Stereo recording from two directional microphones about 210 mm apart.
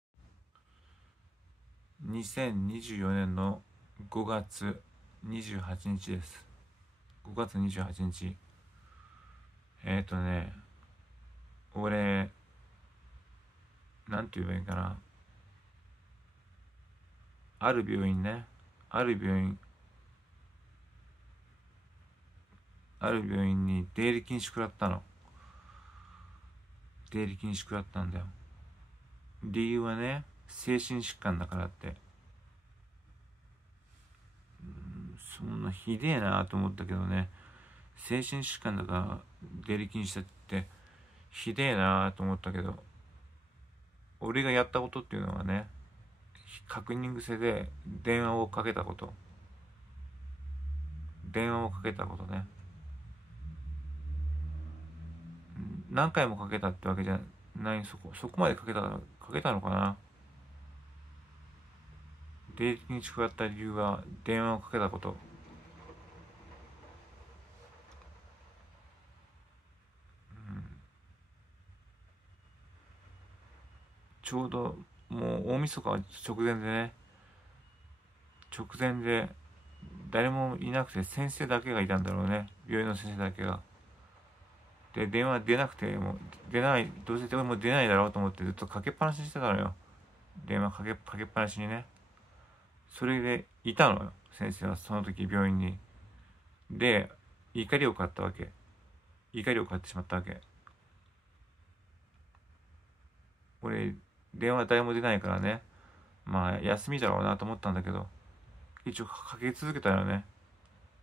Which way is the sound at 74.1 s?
5° right (ahead or behind).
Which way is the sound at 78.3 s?
5° right (ahead or behind).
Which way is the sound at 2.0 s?
Centre (ahead or behind).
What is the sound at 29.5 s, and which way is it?
Speech, 5° right (ahead or behind).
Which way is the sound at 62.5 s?
5° right (ahead or behind).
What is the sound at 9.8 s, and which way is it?
Speech, 5° right (ahead or behind).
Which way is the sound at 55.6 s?
Centre (ahead or behind).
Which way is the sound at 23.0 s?
5° right (ahead or behind).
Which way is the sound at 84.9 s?
5° right (ahead or behind).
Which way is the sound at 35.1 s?
10° right (ahead or behind).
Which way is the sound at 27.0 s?
5° right (ahead or behind).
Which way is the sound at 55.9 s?
5° right (ahead or behind).